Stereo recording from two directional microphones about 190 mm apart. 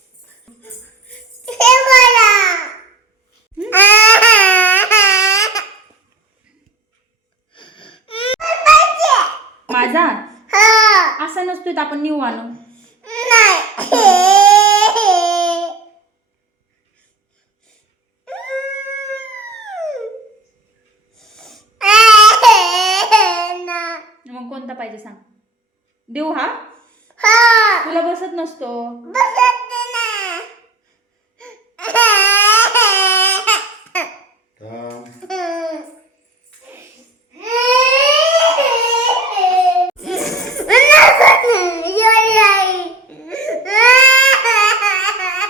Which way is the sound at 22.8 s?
Centre (ahead or behind).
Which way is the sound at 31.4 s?
5° left (ahead or behind).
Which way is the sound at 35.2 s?
Centre (ahead or behind).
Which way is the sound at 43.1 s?
5° left (ahead or behind).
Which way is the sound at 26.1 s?
5° right (ahead or behind).